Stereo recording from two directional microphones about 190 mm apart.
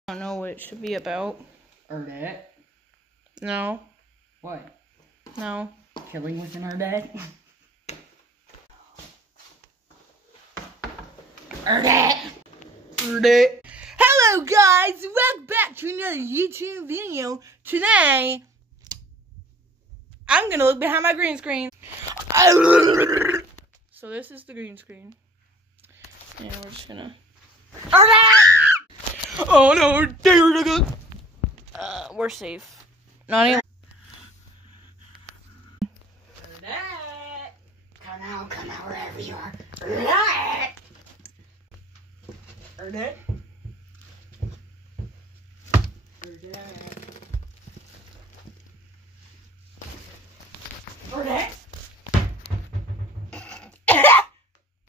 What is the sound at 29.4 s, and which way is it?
A woman's voice, 5° right (ahead or behind).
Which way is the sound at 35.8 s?
Centre (ahead or behind).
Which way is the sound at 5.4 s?
5° right (ahead or behind).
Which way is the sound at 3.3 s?
5° right (ahead or behind).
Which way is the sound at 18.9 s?
20° right (ahead or behind).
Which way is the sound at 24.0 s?
10° right (ahead or behind).